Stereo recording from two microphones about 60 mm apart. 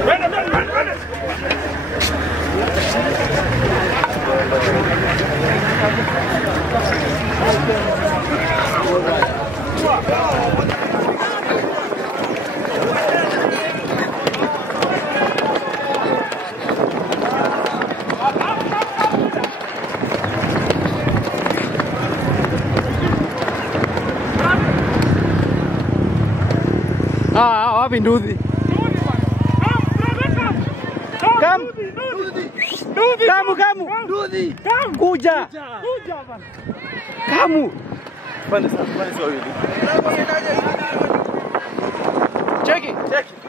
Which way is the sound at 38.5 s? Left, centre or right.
Right.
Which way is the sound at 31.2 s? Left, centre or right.
Left.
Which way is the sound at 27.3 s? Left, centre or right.
Centre.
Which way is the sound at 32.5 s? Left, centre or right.
Left.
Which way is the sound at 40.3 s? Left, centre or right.
Right.